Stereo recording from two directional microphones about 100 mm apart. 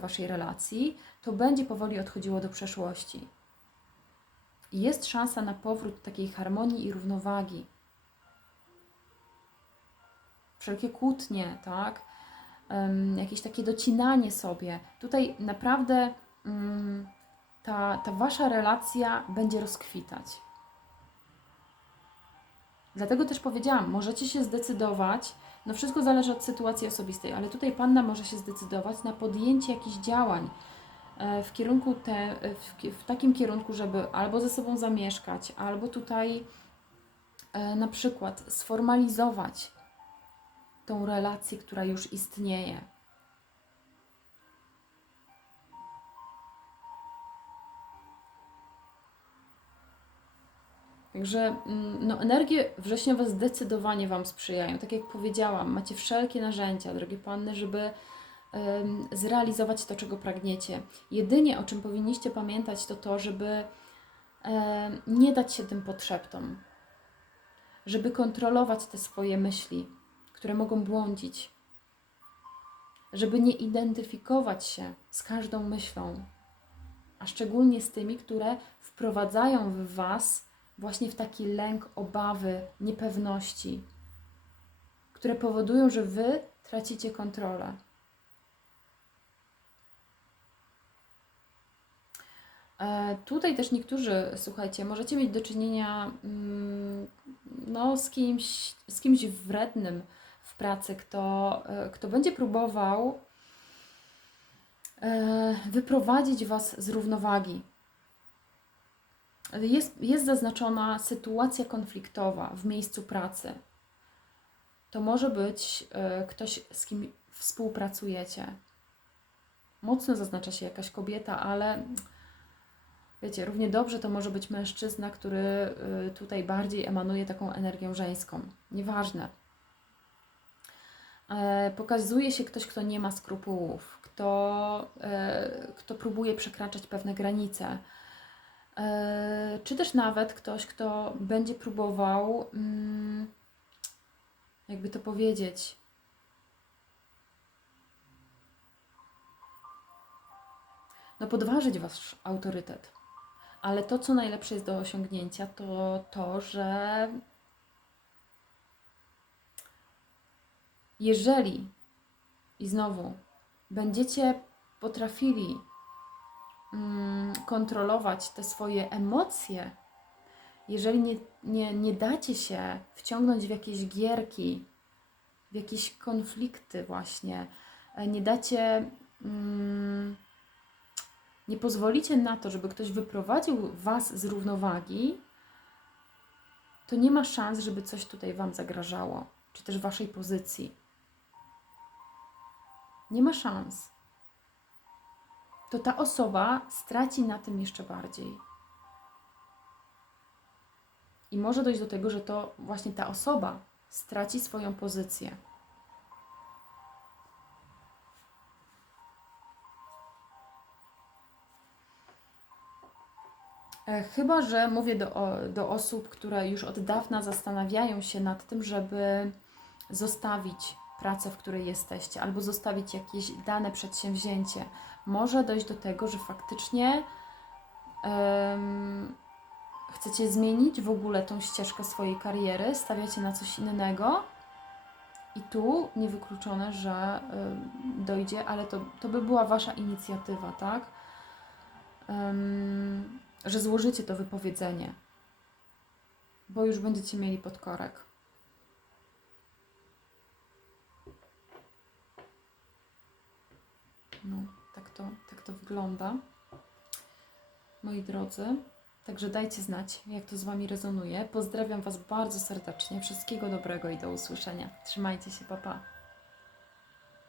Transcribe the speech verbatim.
Waszej relacji, to będzie powoli odchodziło do przeszłości. I jest szansa na powrót takiej harmonii i równowagi. Wszelkie kłótnie, tak? Um, jakieś takie docinanie sobie. Tutaj naprawdę um, ta, ta Wasza relacja będzie rozkwitać. Dlatego też powiedziałam, możecie się zdecydować, no wszystko zależy od sytuacji osobistej, ale tutaj Panna może się zdecydować na podjęcie jakichś działań w kierunku te, w, w takim kierunku, żeby albo ze sobą zamieszkać, albo tutaj e, na przykład sformalizować tą relację, która już istnieje. Także no, energie wrześniowe zdecydowanie Wam sprzyjają. Tak jak powiedziałam, macie wszelkie narzędzia, drogie panny, żeby um, zrealizować to, czego pragniecie. Jedynie o czym powinniście pamiętać, to to, żeby um, nie dać się tym podszeptom. Żeby kontrolować te swoje myśli, które mogą błądzić. Żeby nie identyfikować się z każdą myślą, a szczególnie z tymi, które wprowadzają w Was właśnie w taki lęk, obawy, niepewności, które powodują, że Wy tracicie kontrolę. E, tutaj też niektórzy, słuchajcie, możecie mieć do czynienia mm, no, z kimś, z kimś wrednym w pracy, kto, kto będzie próbował e, wyprowadzić Was z równowagi. Jest, jest zaznaczona sytuacja konfliktowa w miejscu pracy. To może być y, ktoś, z kim współpracujecie. Mocno zaznacza się jakaś kobieta, ale wiecie, równie dobrze to może być mężczyzna, który y, tutaj bardziej emanuje taką energią żeńską. Nieważne. E, pokazuje się ktoś, kto nie ma skrupułów, kto, e, kto próbuje przekraczać pewne granice. Czy też nawet ktoś, kto będzie próbował, jakby to powiedzieć, no podważyć Wasz autorytet. Ale to, co najlepsze jest do osiągnięcia, to to, że jeżeli i znowu będziecie potrafili kontrolować te swoje emocje, jeżeli nie, nie, nie dacie się wciągnąć w jakieś gierki, w jakieś konflikty właśnie, nie dacie, mm, nie pozwolicie na to, żeby ktoś wyprowadził Was z równowagi, to nie ma szans, żeby coś tutaj Wam zagrażało, czy też Waszej pozycji. Nie ma szans. To ta osoba straci na tym jeszcze bardziej. I może dojść do tego, że to właśnie ta osoba straci swoją pozycję. Chyba że mówię do, do osób, które już od dawna zastanawiają się nad tym, żeby zostawić pracę, w której jesteście, albo zostawić jakieś dane przedsięwzięcie. Może dojść do tego, że faktycznie um, chcecie zmienić w ogóle tą ścieżkę swojej kariery, stawiacie na coś innego i tu niewykluczone, że um, dojdzie, ale to, to by była Wasza inicjatywa, tak? Um, że złożycie to wypowiedzenie, bo już będziecie mieli podkorek. No, tak to, tak to wygląda, moi drodzy. Także dajcie znać, jak to z Wami rezonuje. Pozdrawiam Was bardzo serdecznie. Wszystkiego dobrego i do usłyszenia. Trzymajcie się, pa pa.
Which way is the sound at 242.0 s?
35° left (ahead or behind).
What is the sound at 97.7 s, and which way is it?
Speech, 50° left (ahead or behind).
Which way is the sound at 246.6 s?
45° left (ahead or behind).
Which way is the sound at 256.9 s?
60° left (ahead or behind).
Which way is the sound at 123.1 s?
40° left (ahead or behind).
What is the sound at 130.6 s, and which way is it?
Speech, 40° left (ahead or behind).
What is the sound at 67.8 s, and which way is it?
Speech, 45° left (ahead or behind).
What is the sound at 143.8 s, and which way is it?
Tick, 45° left (ahead or behind).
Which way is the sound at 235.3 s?
40° left (ahead or behind).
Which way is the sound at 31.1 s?
70° left (ahead or behind).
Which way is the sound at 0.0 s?
40° left (ahead or behind).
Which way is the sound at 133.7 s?
40° left (ahead or behind).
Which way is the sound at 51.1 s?
50° left (ahead or behind).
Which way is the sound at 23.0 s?
40° left (ahead or behind).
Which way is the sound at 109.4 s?
35° left (ahead or behind).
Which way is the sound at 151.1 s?
40° left (ahead or behind).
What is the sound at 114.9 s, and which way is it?
Speech, 45° left (ahead or behind).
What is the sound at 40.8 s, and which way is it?
Speech, 35° left (ahead or behind).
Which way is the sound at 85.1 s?
35° left (ahead or behind).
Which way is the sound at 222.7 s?
40° left (ahead or behind).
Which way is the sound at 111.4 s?
40° left (ahead or behind).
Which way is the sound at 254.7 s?
40° left (ahead or behind).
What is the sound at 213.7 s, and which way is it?
Speech, 35° left (ahead or behind).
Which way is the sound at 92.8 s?
35° left (ahead or behind).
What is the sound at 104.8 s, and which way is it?
Speech, 45° left (ahead or behind).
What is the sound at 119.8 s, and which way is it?
Speech, 40° left (ahead or behind).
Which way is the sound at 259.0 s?
40° left (ahead or behind).